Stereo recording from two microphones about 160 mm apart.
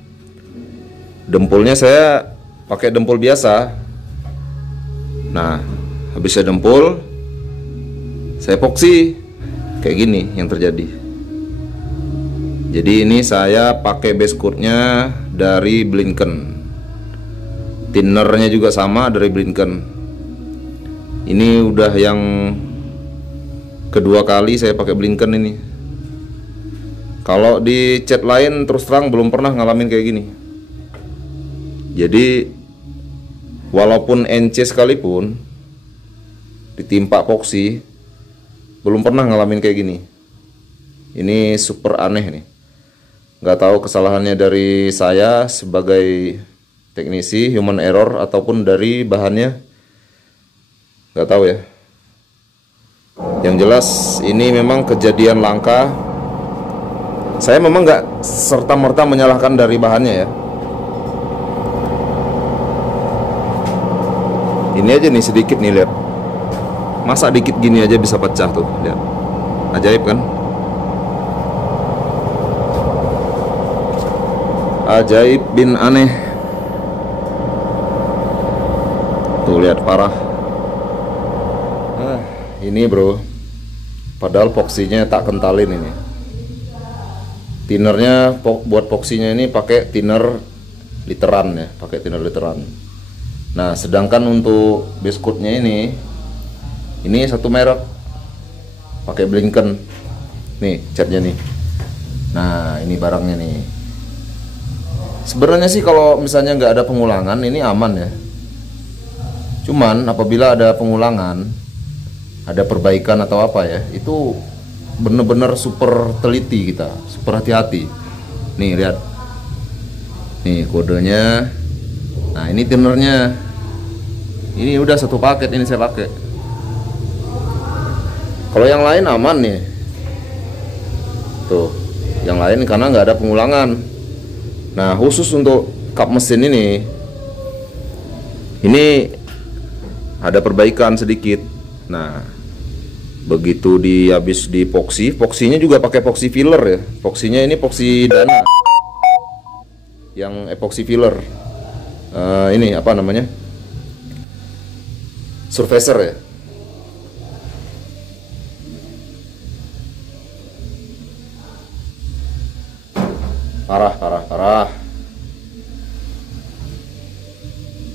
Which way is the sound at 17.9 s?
Centre (ahead or behind).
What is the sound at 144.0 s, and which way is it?
Speech, 5° left (ahead or behind).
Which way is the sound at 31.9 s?
5° left (ahead or behind).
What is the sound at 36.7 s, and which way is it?
Speech, centre (ahead or behind).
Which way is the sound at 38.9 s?
Centre (ahead or behind).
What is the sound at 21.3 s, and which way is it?
A man's voice, centre (ahead or behind).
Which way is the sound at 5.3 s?
Centre (ahead or behind).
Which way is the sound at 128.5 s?
Centre (ahead or behind).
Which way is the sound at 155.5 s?
Centre (ahead or behind).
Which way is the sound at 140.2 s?
10° left (ahead or behind).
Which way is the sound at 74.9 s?
5° left (ahead or behind).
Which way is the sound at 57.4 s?
5° left (ahead or behind).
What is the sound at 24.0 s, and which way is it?
Speech, centre (ahead or behind).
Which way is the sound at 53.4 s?
Centre (ahead or behind).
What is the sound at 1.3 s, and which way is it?
A man's voice, 5° right (ahead or behind).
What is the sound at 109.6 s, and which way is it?
A man's voice, centre (ahead or behind).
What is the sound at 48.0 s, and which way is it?
Speech, centre (ahead or behind).